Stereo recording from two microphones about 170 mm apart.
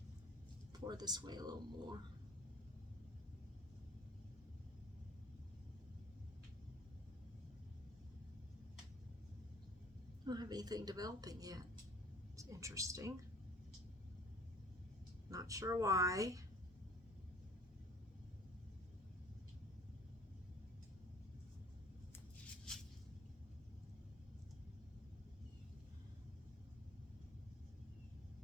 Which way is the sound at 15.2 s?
20° right (ahead or behind).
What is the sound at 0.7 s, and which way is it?
A woman's voice, 25° right (ahead or behind).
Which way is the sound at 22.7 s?
5° left (ahead or behind).